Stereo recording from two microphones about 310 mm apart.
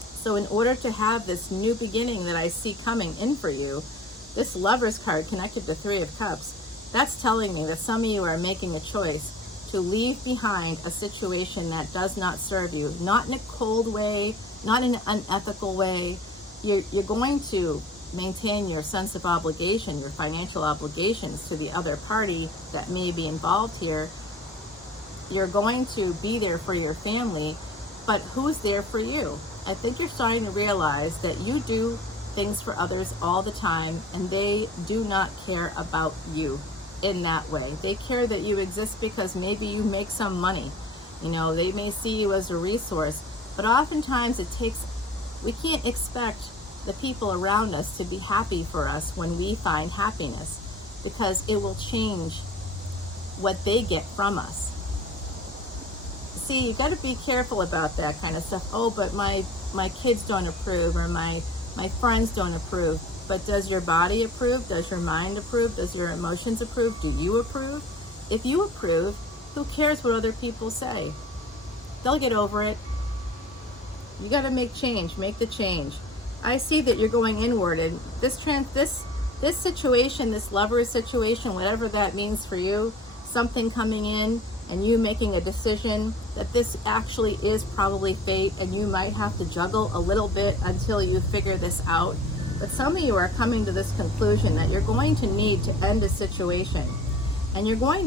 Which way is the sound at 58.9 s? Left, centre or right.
Centre.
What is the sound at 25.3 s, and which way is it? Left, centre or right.
Speech, centre.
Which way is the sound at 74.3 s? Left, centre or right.
Centre.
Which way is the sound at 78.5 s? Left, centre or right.
Centre.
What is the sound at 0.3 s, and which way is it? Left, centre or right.
A woman's voice, centre.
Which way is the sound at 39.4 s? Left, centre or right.
Centre.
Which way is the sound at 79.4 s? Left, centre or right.
Centre.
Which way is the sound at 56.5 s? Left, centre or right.
Centre.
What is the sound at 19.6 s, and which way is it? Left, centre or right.
Speech, centre.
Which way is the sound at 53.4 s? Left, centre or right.
Centre.